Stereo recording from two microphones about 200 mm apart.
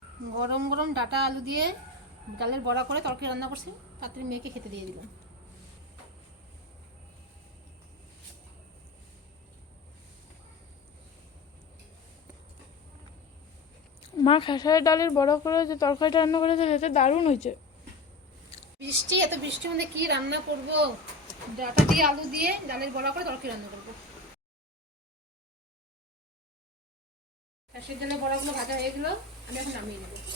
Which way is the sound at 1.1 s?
55° right (ahead or behind).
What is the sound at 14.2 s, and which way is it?
Speech, 25° left (ahead or behind).